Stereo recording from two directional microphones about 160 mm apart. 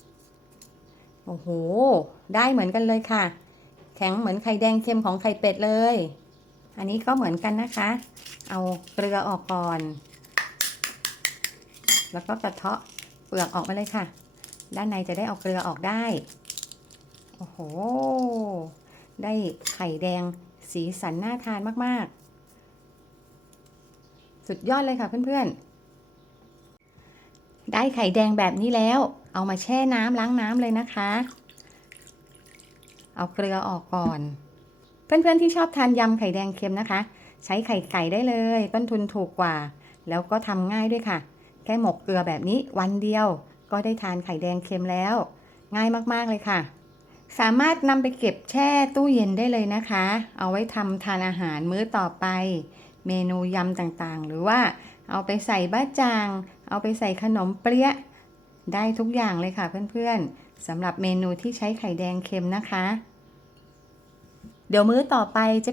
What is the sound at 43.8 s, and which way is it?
A woman's voice, 15° left (ahead or behind).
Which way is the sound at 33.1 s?
10° left (ahead or behind).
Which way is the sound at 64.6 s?
15° left (ahead or behind).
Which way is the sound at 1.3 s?
15° left (ahead or behind).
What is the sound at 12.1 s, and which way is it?
A woman's voice, 15° left (ahead or behind).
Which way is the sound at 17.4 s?
15° left (ahead or behind).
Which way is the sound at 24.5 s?
20° left (ahead or behind).